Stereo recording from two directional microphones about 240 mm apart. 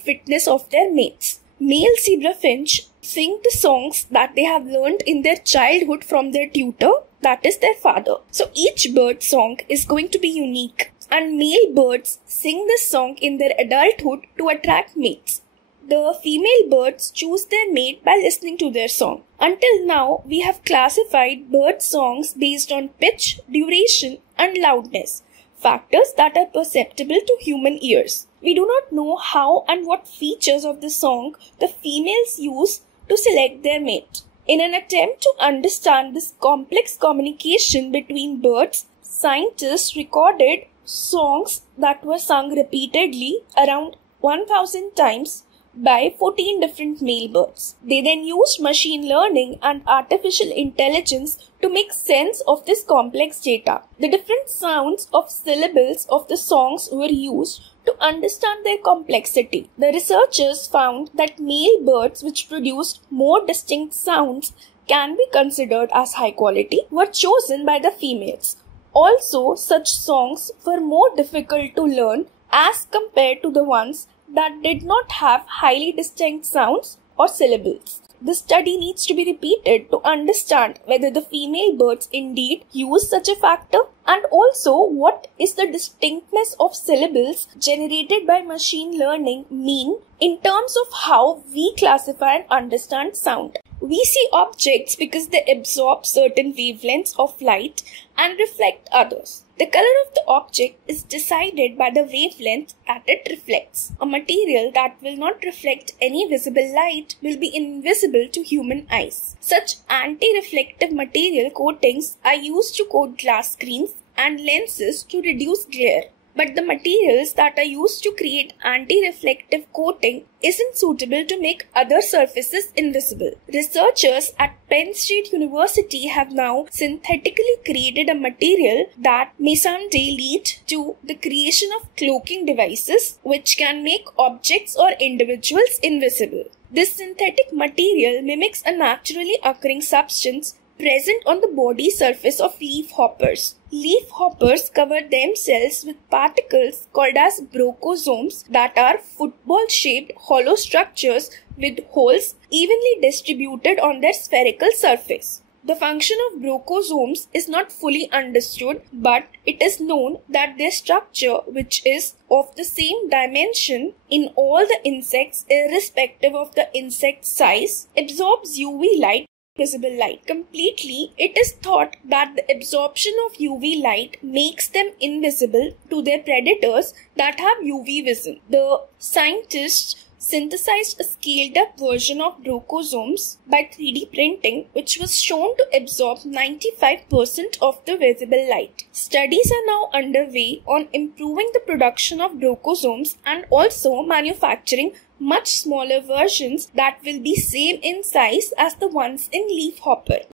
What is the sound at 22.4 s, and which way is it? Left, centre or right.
A woman's voice, right.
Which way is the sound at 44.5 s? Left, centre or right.
Right.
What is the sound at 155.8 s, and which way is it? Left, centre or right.
Speech, right.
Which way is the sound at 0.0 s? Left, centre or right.
Right.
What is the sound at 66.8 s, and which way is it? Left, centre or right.
Speech, centre.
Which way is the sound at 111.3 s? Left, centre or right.
Right.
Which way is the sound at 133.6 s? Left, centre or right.
Right.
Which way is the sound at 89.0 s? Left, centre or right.
Right.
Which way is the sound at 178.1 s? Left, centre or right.
Right.